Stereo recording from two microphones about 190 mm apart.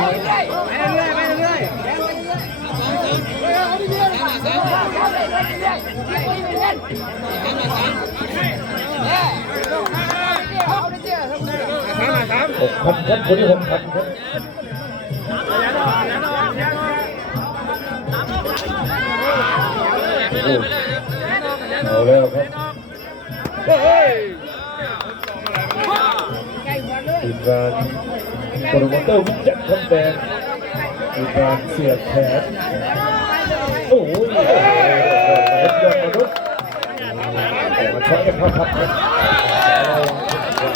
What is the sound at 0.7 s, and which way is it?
Music, 55° right (ahead or behind).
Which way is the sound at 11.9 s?
50° right (ahead or behind).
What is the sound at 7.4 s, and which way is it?
Music, 55° right (ahead or behind).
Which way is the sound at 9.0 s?
35° right (ahead or behind).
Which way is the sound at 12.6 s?
30° right (ahead or behind).